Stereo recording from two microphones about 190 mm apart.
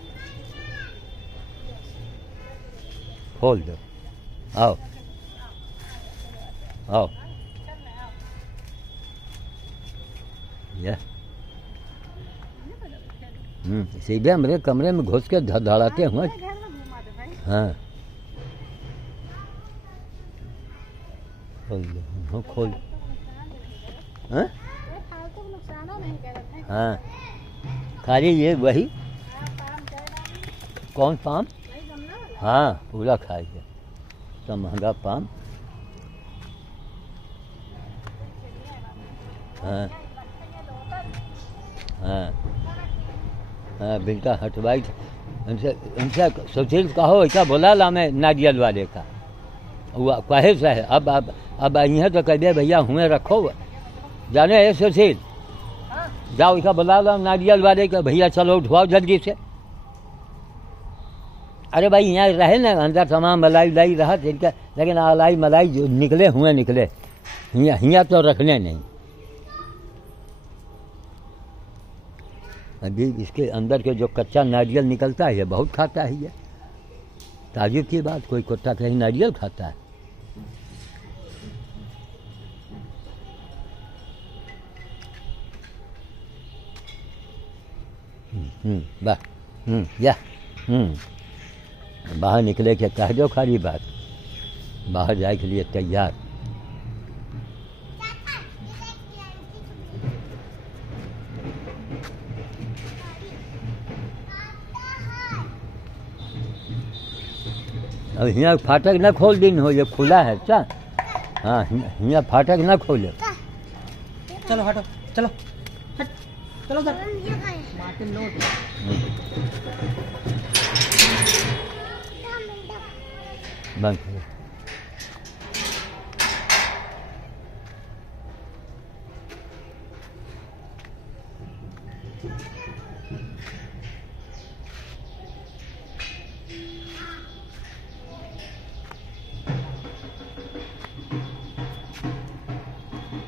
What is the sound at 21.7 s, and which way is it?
Speech, 30° right (ahead or behind).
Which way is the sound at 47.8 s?
5° right (ahead or behind).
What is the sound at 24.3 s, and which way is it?
Speech, 10° left (ahead or behind).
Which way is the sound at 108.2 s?
10° right (ahead or behind).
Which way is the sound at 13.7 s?
15° right (ahead or behind).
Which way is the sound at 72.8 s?
15° right (ahead or behind).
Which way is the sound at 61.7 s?
Centre (ahead or behind).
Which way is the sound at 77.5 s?
10° right (ahead or behind).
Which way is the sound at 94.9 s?
15° right (ahead or behind).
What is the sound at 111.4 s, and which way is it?
Speech, centre (ahead or behind).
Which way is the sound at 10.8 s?
10° right (ahead or behind).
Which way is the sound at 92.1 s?
10° right (ahead or behind).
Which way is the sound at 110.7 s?
10° left (ahead or behind).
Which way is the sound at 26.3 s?
10° right (ahead or behind).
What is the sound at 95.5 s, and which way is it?
Speech, 15° right (ahead or behind).